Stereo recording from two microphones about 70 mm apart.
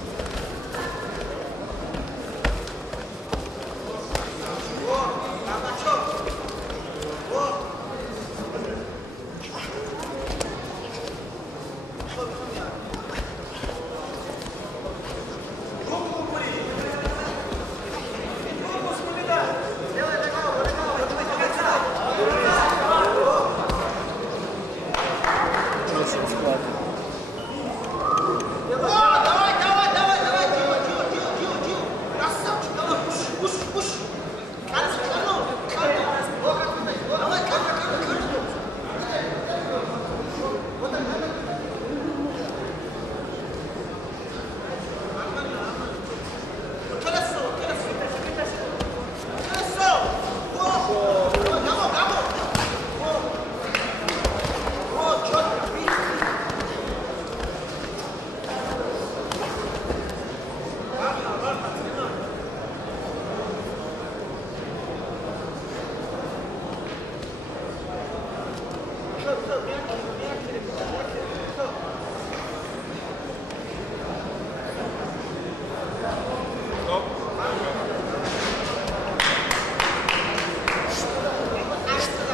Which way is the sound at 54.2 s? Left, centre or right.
Centre.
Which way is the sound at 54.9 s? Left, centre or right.
Centre.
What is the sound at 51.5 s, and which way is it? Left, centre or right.
Basketball bounce, centre.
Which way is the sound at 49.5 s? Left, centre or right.
Centre.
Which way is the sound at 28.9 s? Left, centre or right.
Centre.